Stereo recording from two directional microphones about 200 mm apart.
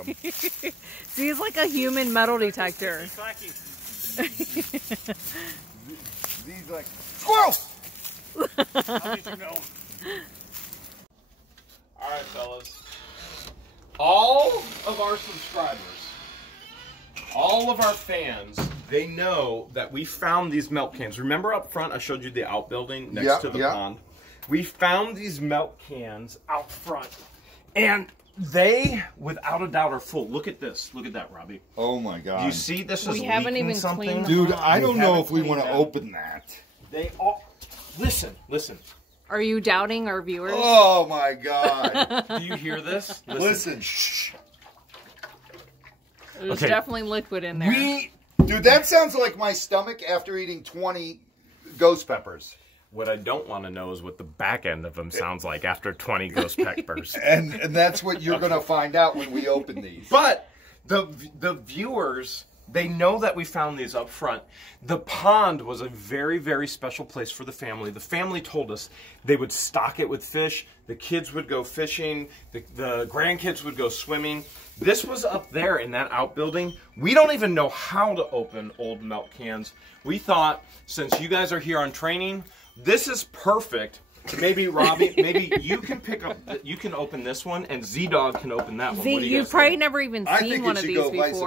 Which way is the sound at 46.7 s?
Centre (ahead or behind).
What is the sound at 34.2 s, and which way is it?
Speech, 30° right (ahead or behind).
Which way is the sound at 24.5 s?
5° left (ahead or behind).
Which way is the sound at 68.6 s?
Centre (ahead or behind).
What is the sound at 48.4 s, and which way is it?
Speech, 40° right (ahead or behind).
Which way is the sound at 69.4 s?
10° left (ahead or behind).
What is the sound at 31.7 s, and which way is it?
Speech, 35° right (ahead or behind).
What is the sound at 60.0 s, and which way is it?
Speech, 5° right (ahead or behind).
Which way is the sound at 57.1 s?
45° right (ahead or behind).